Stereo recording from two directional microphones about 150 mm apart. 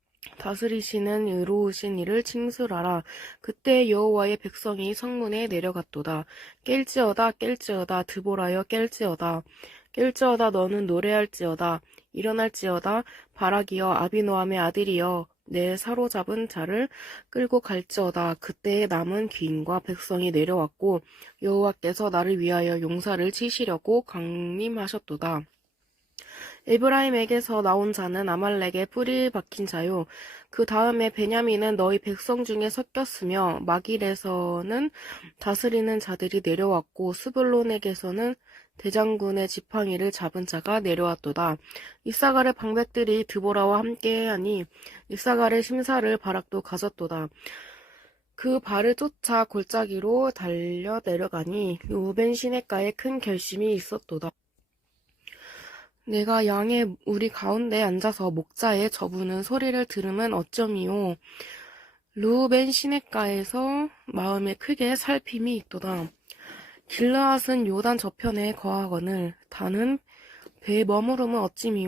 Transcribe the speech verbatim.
다스리시는 의로우신 이를 칭술하라. 그때 여호와의 백성이 성문에 내려갔도다. 깰지어다 깰지어다 드보라여 깰지어다. 깰지어다 너는 노래할지어다. 일어날지어다 바라기여 아비노함의 아들이여 내 사로잡은 자를 끌고 갈지어다. 그때의 남은 귀인과 백성이 내려왔고 여호와께서 나를 위하여 용사를 치시려고 강림하셨도다. 에브라임에게서 나온 자는 아말렉의 뿌리 박힌 자요. 그 다음에 베냐민은 너희 백성 중에 섞였으며 마길에서는 다스리는 자들이 내려왔고 스불론에게서는 대장군의 지팡이를 잡은 자가 내려왔도다. 이사갈의 방백들이 드보라와 함께하니 이사갈의 심사를 바락도 가졌도다. 그 발을 쫓아 골짜기로 달려 내려가니 우벤 시냇가에 큰 결심이 있었도다. 내가 양의 우리 가운데 앉아서 목자의 저부는 소리를 들으면 어쩌미요. 르우벤 시냇가에서 마음에 크게 살핌이 있도다. 길르앗은 요단 저편에 거하거늘 다는 배에 머무르면 어찌미요.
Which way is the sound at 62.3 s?
20° right (ahead or behind).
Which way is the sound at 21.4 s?
30° right (ahead or behind).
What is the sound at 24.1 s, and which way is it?
Speech, centre (ahead or behind).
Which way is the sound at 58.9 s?
35° right (ahead or behind).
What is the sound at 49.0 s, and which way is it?
Speech, 30° right (ahead or behind).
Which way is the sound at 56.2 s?
25° right (ahead or behind).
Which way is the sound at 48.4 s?
10° right (ahead or behind).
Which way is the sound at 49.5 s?
20° right (ahead or behind).